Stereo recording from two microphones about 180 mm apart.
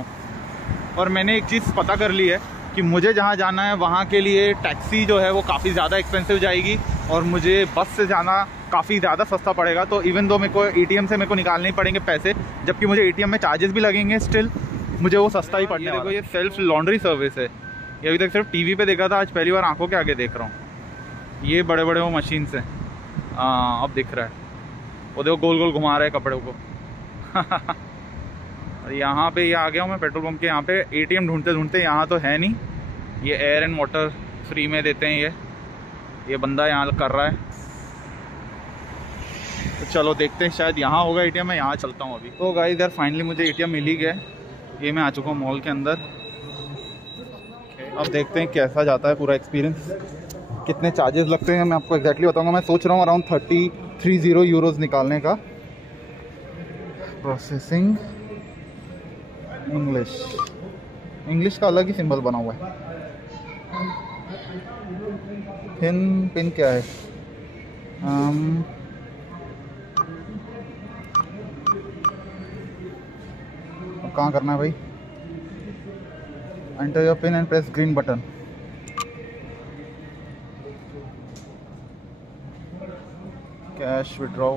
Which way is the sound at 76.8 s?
25° left (ahead or behind).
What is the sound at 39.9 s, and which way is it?
Speech, 25° left (ahead or behind).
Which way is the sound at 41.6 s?
5° left (ahead or behind).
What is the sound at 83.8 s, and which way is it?
A man's voice, 25° left (ahead or behind).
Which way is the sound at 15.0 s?
25° left (ahead or behind).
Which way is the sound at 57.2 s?
15° left (ahead or behind).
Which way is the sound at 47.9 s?
Centre (ahead or behind).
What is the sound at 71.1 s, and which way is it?
Music, 40° left (ahead or behind).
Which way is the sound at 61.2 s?
25° left (ahead or behind).